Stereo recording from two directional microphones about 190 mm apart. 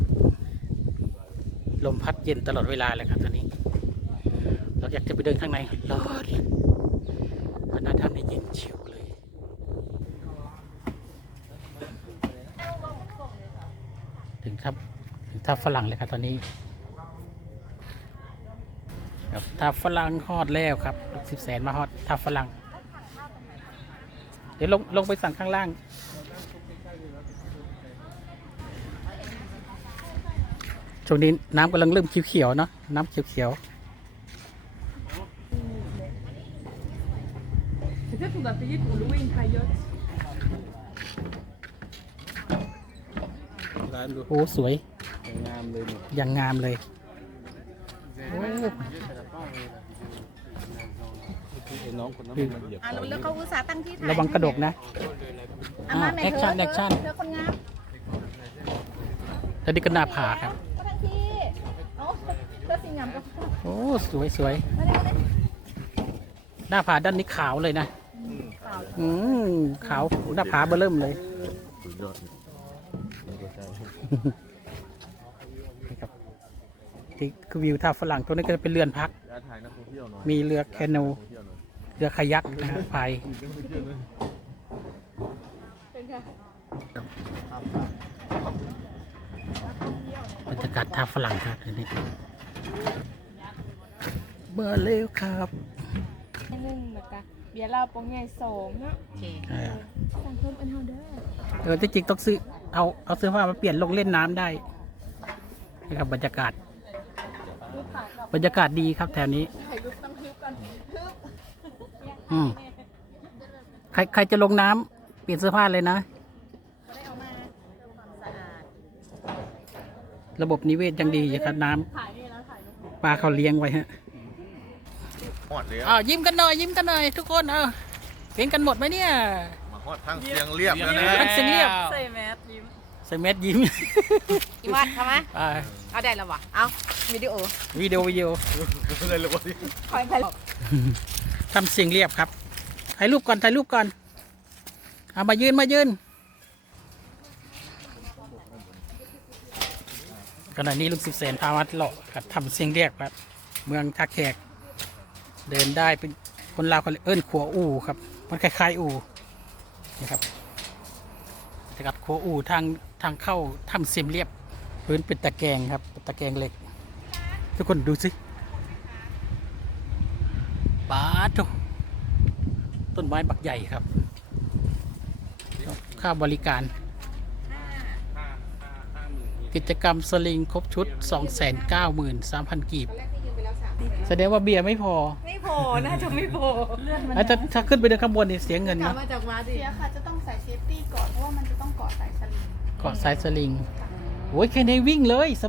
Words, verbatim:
ลมพัดเย็นตลอดเวลาเลยครับตอนนี้เราอยากจะไปเดินข้างในร้อนเพราะหน้าถ้ำเนี่ยเย็นชิวเลยถึงถ้ำถึงถ้ำฝรั่งเลยครับตอนนี้ครับถ้ำฝรั่งฮอดแล้วครับสิบแสนมาฮอดถ้ำฝรั่งเดี๋ยวลงลงไปสั่งข้างล่างช่วงนี้น้ำกำลังเริ่มเขียวๆเนาะน้ำเขียวๆโอ้สวยงามเลยอย่างงามเลยระวังกระดกนะแอคชั่นแอคชั่นแล้วนี่ก็น่าผ่าครับโอ้สวยสวยหน้าผาด้านนี้ขาวเลยนะอืมขาวหน้าผาเบอเริ่มเลยที่คือวิวท่าฝรั่งตรงนี้ก็เป็นเรือนพักมีเรือแคนูเรือคายักนะพายบรรยากาศท่าฝรั่งครับนี่เบอร์เร็วครับหนึ่งนะคะเบียร์เราปองใหญ่สองเนาะสั่งเพิ่มอันเท่าเด้อเออที่จริงต้องซื้อเอาเอาเสื้อผ้ามาเปลี่ยนลงเล่นน้ำได้นะครับบรรยากาศบรรยากาศดีครับแถวนี้อืมใครใครจะลงน้ำเปลี่ยนเสื้อผ้าเลยนะระบบนิเวศยังดีอยู่ครับน้ำปลาเขาเลี้ยงไว้ฮะอ่ายิ้มกันหน่อยยิ้มกันหน่อยทุกคนเออเห็นกันหมดไหมเนี่ยมาฮอดทั้งเสียงเรียบแล้วนะทั้งเสียงเรียบใส่แมสยิ้มใส่แมสยิ้มยิ้มวัดทำไหมเอาได้แล้ววะเอาวิดีโอวิดีโอวิดีโออะไรหรือวะทำเสียงเรียบครับถ่ายรูปก่อนถ่ายรูปก่อนเอามายืนมายืนขณะนี้ลูกสิบแสนพาวัดเลาะกับทำเสียงเรียบครับเมืองท่าแขกเดินได้เป็นคนลาวเขาเอิ้นขัวอู่ครับมันคล้ายๆอู่นี่ครับแต่กับขัวอู่ทางทางเข้าทำเสียงเรียบพื้นเป็นตะแกรงครับตะแกรงเหล็กทุกคนดูสิป่าทุกต้นไม้บักใหญ่ครับค่าบริการกิจกรรมสลิงครบชุด สองแสนเก้าหมื่นสามพัน กีบแสดงว่าเบียร์ไม่พอไม่พอน่าจะไม่พอถ้าถ้าขึ้นไปเดินข้างบนนี่เสียเงินนะมาจากมาดิเสียค่ะจะต้องใส่เซฟตี้ก่อนเพราะว่ามันจะต้องเกาะสายสลิงเกาะสายสลิงโอ้ยแค่นี้วิ่งเลยส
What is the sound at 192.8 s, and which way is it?
Speech, 15° left (ahead or behind).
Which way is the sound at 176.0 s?
5° right (ahead or behind).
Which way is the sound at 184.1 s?
15° left (ahead or behind).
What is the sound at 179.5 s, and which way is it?
Speech, centre (ahead or behind).